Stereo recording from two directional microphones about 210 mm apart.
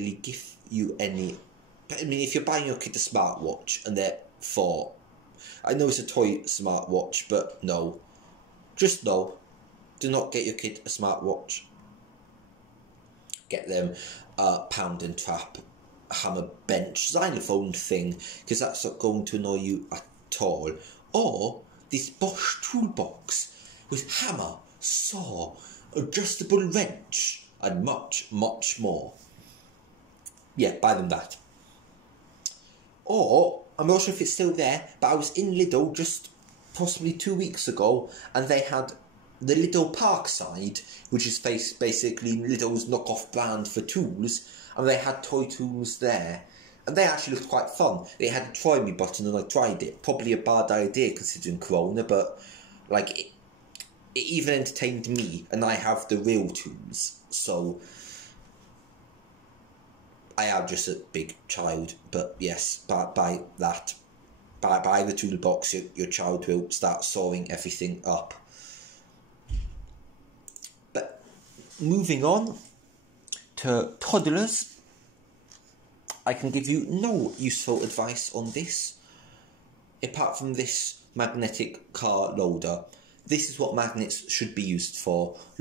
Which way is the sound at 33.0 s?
50° right (ahead or behind).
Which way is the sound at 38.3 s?
50° right (ahead or behind).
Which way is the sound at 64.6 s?
50° right (ahead or behind).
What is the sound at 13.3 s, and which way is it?
Speech, 50° right (ahead or behind).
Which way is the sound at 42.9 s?
50° right (ahead or behind).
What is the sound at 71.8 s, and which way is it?
Speech, 35° right (ahead or behind).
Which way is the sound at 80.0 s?
45° right (ahead or behind).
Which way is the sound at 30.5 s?
50° right (ahead or behind).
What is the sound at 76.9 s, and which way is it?
Speech, 35° right (ahead or behind).